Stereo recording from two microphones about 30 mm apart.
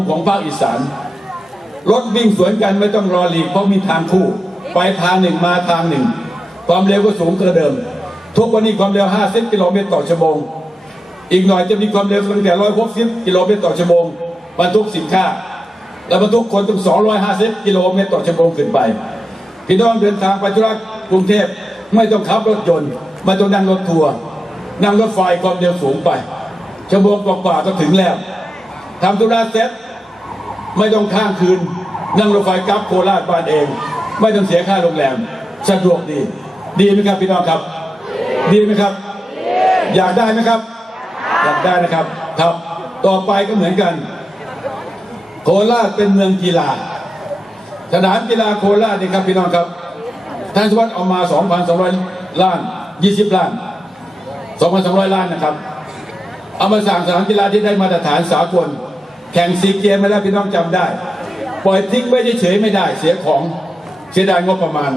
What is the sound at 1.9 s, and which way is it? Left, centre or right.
A man's voice, left.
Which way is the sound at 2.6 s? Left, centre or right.
Centre.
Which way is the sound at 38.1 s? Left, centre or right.
Centre.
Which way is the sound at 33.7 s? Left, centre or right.
Centre.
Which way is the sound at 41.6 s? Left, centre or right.
Centre.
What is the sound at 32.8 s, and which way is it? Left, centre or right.
A man's voice, centre.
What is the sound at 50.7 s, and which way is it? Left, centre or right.
A man's voice, centre.